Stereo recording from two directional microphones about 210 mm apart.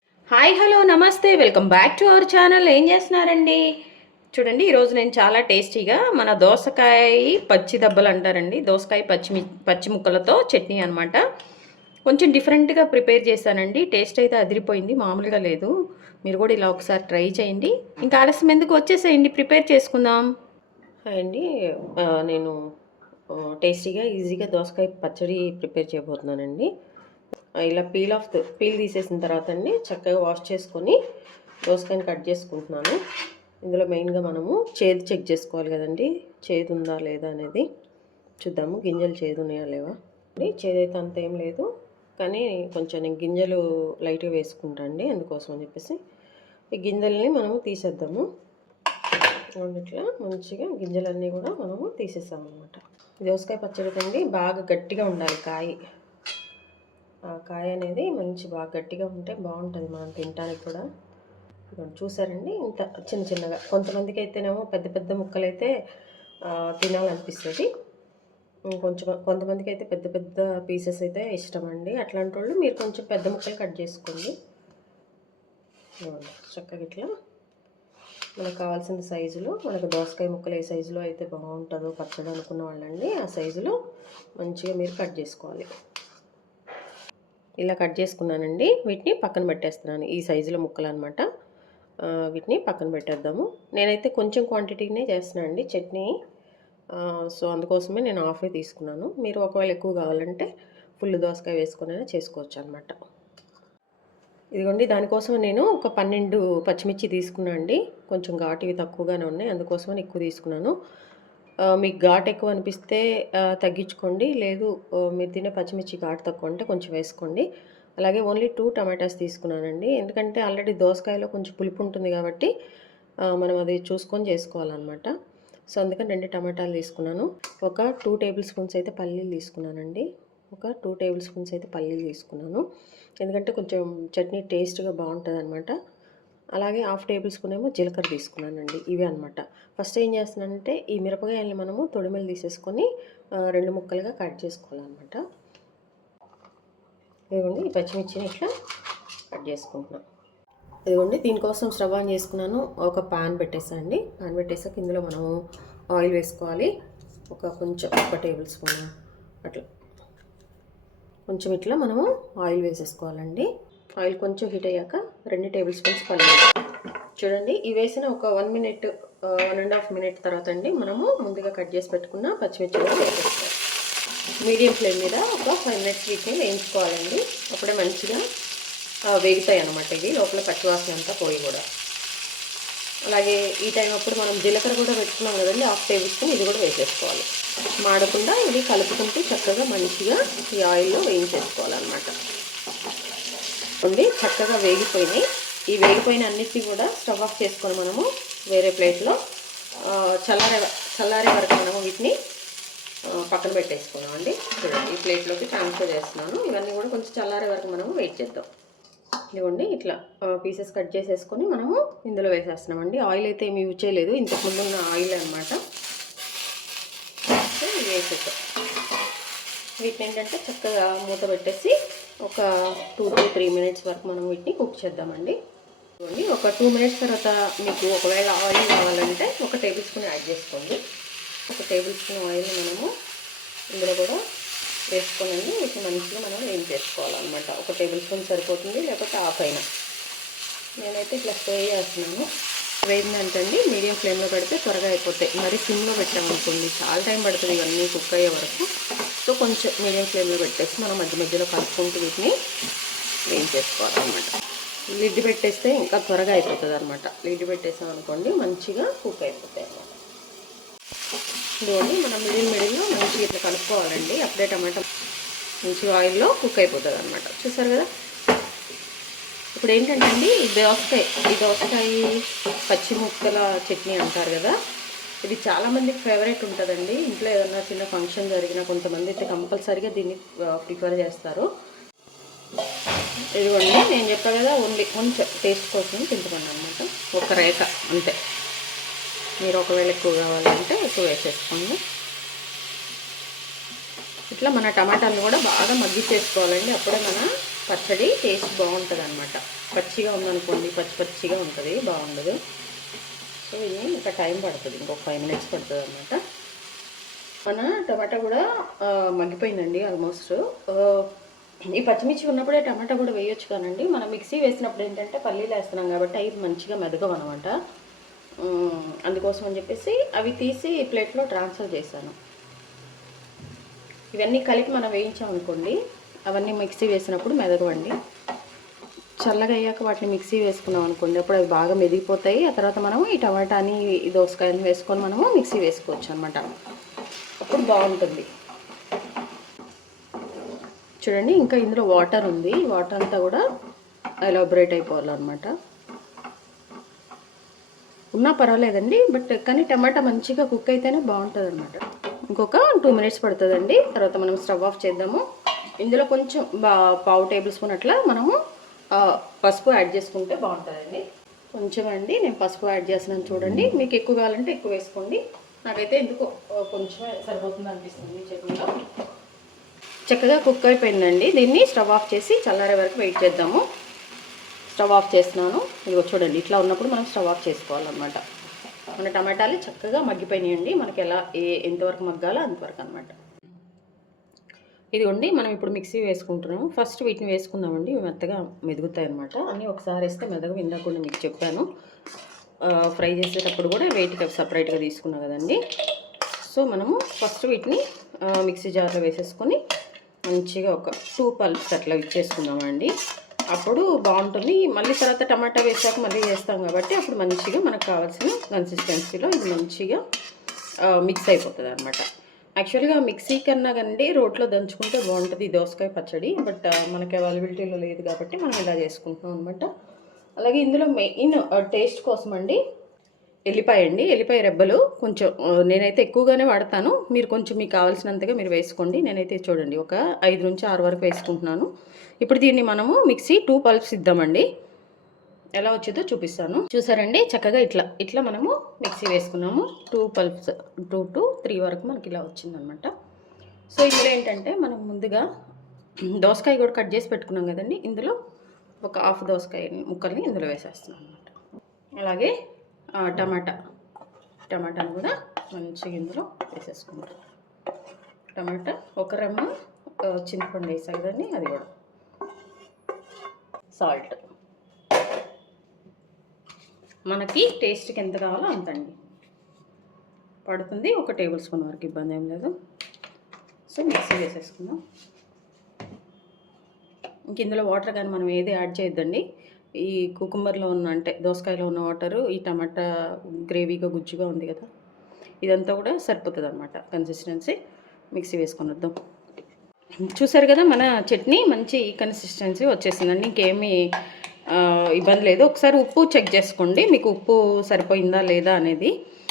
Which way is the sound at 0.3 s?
50° left (ahead or behind).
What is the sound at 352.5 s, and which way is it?
A woman's voice, 45° left (ahead or behind).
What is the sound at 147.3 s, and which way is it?
A woman's voice, 35° left (ahead or behind).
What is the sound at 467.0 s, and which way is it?
A woman's voice, 50° left (ahead or behind).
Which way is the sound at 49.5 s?
35° left (ahead or behind).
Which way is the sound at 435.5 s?
45° left (ahead or behind).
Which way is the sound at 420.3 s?
40° left (ahead or behind).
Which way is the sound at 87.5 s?
45° left (ahead or behind).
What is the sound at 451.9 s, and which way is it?
A woman's voice, 40° left (ahead or behind).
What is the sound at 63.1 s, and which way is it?
Speech, 35° left (ahead or behind).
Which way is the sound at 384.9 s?
45° left (ahead or behind).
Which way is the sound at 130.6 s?
40° left (ahead or behind).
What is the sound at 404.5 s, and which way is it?
A woman's voice, 45° left (ahead or behind).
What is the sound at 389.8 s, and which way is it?
Speech, 35° left (ahead or behind).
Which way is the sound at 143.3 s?
40° left (ahead or behind).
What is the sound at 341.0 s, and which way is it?
A woman's voice, 45° left (ahead or behind).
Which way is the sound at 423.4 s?
40° left (ahead or behind).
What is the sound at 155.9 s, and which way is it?
A woman's voice, 50° left (ahead or behind).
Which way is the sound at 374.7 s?
25° left (ahead or behind).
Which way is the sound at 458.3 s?
45° left (ahead or behind).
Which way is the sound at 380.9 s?
35° left (ahead or behind).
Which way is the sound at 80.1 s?
30° left (ahead or behind).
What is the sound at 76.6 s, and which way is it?
Speech, 30° left (ahead or behind).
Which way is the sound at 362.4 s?
40° left (ahead or behind).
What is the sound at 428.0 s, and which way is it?
Speech, 50° left (ahead or behind).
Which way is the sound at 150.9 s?
25° left (ahead or behind).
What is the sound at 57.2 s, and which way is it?
Speech, 30° left (ahead or behind).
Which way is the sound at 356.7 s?
40° left (ahead or behind).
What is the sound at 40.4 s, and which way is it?
Speech, 35° left (ahead or behind).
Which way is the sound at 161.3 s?
35° left (ahead or behind).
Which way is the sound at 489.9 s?
45° left (ahead or behind).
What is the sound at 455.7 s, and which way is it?
A woman's voice, 50° left (ahead or behind).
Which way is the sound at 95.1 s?
45° left (ahead or behind).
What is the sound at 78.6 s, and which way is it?
Speech, 30° left (ahead or behind).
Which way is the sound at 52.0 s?
35° left (ahead or behind).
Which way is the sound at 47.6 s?
45° left (ahead or behind).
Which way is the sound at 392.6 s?
50° left (ahead or behind).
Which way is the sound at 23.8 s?
45° left (ahead or behind).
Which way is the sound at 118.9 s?
40° left (ahead or behind).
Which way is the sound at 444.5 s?
50° left (ahead or behind).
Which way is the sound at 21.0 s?
40° left (ahead or behind).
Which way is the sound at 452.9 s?
50° left (ahead or behind).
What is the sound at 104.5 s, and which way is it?
A woman's voice, 45° left (ahead or behind).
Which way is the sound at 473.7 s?
45° left (ahead or behind).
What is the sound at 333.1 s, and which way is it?
A woman's voice, 45° left (ahead or behind).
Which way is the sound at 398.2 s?
45° left (ahead or behind).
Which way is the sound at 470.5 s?
55° left (ahead or behind).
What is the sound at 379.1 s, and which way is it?
Speech, 40° left (ahead or behind).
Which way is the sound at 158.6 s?
45° left (ahead or behind).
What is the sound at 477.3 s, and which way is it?
Speech, 50° left (ahead or behind).